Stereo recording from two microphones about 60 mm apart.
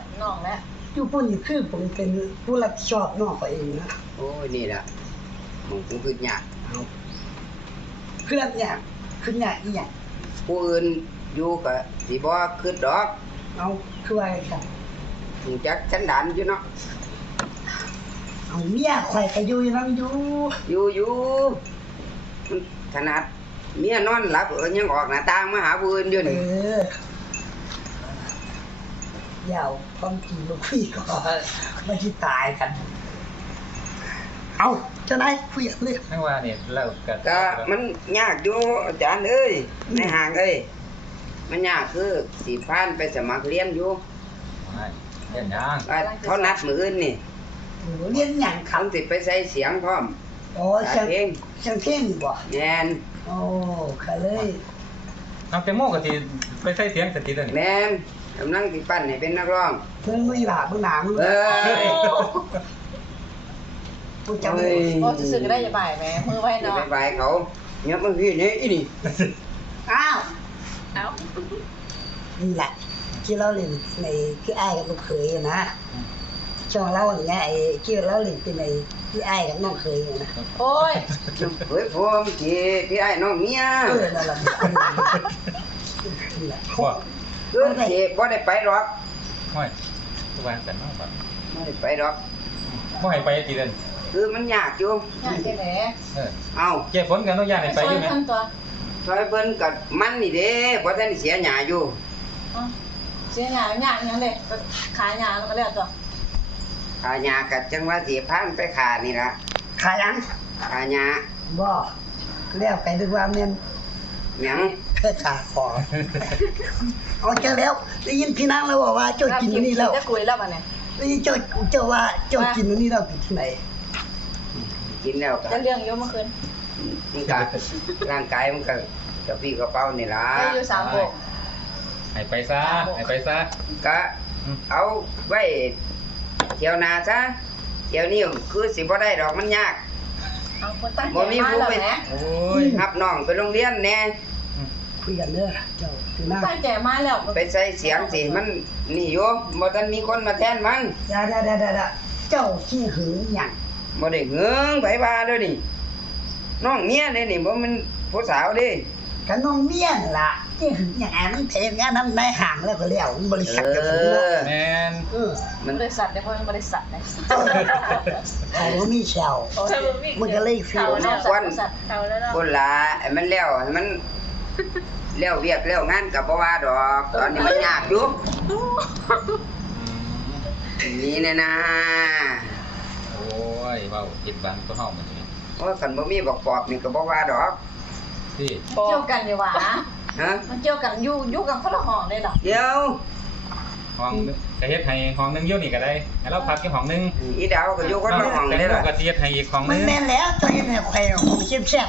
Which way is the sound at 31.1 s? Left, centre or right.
Centre.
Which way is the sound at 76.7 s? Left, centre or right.
Right.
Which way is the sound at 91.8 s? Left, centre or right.
Centre.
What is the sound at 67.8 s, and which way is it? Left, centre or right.
Snicker, left.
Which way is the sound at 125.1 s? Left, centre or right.
Centre.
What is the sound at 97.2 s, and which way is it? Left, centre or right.
Speech, right.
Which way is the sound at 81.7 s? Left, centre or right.
Centre.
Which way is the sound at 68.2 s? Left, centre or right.
Left.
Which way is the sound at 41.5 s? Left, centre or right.
Centre.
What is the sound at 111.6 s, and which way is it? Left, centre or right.
Speech, centre.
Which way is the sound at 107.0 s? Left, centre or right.
Centre.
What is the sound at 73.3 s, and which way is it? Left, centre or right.
A woman's voice, centre.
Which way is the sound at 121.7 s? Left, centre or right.
Centre.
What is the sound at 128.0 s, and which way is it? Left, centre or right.
Speech, centre.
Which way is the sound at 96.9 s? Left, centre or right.
Right.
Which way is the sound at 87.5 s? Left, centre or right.
Left.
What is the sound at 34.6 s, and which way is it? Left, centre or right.
Speech, right.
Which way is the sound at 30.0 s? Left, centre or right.
Centre.